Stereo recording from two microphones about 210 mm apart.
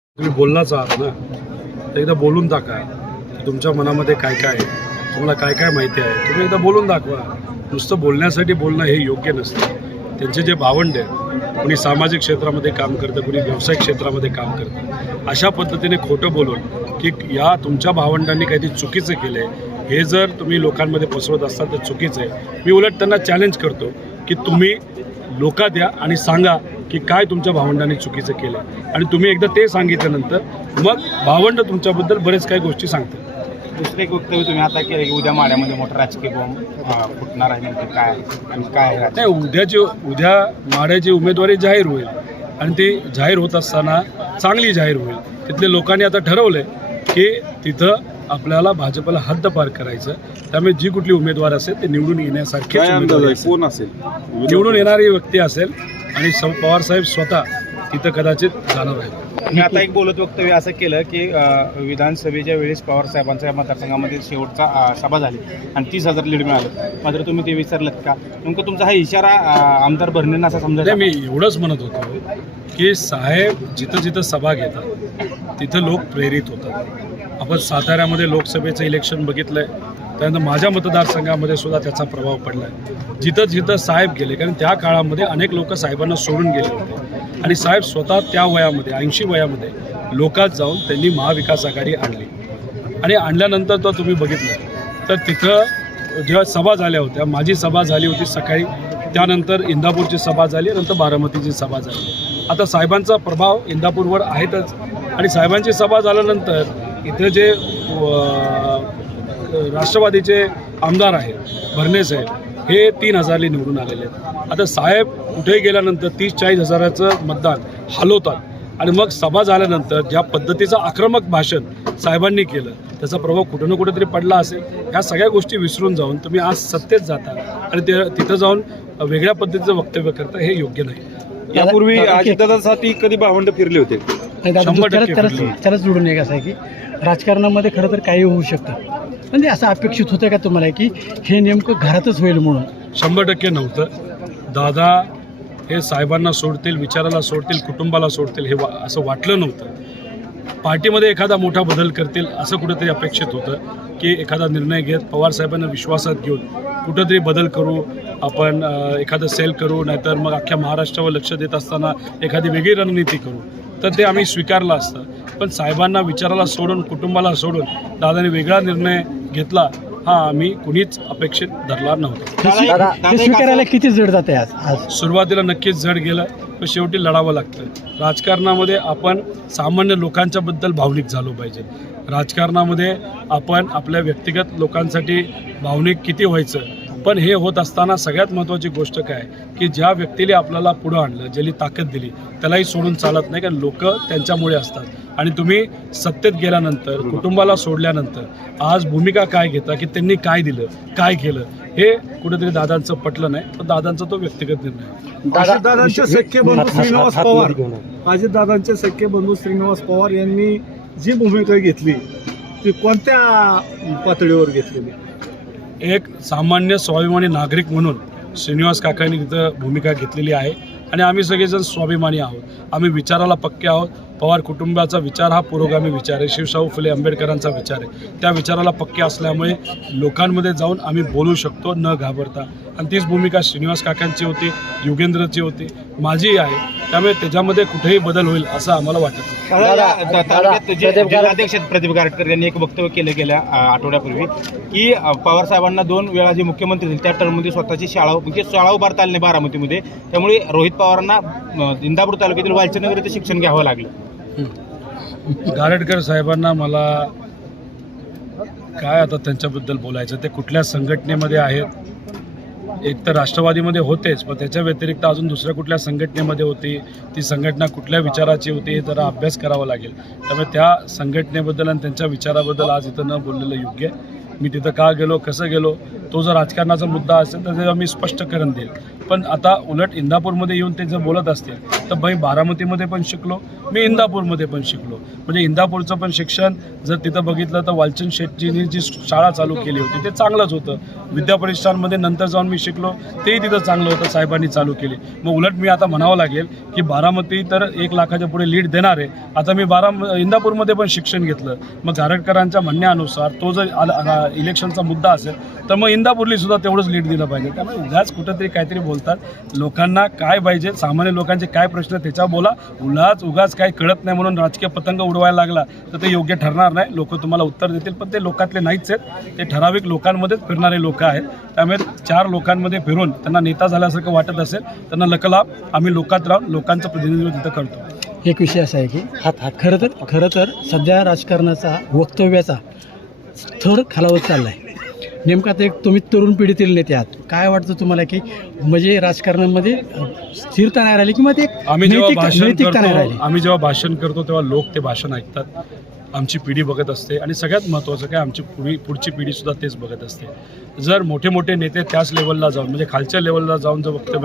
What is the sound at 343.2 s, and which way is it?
Speech, 10° left (ahead or behind).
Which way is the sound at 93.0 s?
5° left (ahead or behind).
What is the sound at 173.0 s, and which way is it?
Speech, 35° left (ahead or behind).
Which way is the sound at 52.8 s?
60° left (ahead or behind).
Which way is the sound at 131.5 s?
55° left (ahead or behind).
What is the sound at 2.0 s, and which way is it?
Speech, 10° left (ahead or behind).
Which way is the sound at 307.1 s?
10° left (ahead or behind).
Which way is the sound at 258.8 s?
5° left (ahead or behind).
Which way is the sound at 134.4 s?
40° left (ahead or behind).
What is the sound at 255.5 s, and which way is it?
A man's voice, 5° left (ahead or behind).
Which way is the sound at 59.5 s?
45° left (ahead or behind).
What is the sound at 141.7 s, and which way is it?
Speech, 40° left (ahead or behind).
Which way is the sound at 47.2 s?
5° left (ahead or behind).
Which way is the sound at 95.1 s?
Centre (ahead or behind).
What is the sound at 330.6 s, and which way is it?
Speech, 45° left (ahead or behind).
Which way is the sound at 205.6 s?
50° right (ahead or behind).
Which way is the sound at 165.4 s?
Centre (ahead or behind).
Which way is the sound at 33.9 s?
35° left (ahead or behind).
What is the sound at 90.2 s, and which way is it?
Speech, 5° left (ahead or behind).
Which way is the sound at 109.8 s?
5° left (ahead or behind).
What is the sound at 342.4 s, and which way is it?
Speech, 40° left (ahead or behind).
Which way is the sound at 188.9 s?
Centre (ahead or behind).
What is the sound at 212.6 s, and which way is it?
Speech, 50° right (ahead or behind).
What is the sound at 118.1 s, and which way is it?
A man's voice, 5° left (ahead or behind).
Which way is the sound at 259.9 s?
Centre (ahead or behind).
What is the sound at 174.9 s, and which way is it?
A man's voice, centre (ahead or behind).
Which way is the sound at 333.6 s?
45° left (ahead or behind).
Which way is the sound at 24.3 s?
5° left (ahead or behind).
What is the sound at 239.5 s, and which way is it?
Speech, 30° left (ahead or behind).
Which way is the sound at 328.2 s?
40° left (ahead or behind).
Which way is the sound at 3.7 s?
10° left (ahead or behind).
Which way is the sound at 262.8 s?
5° left (ahead or behind).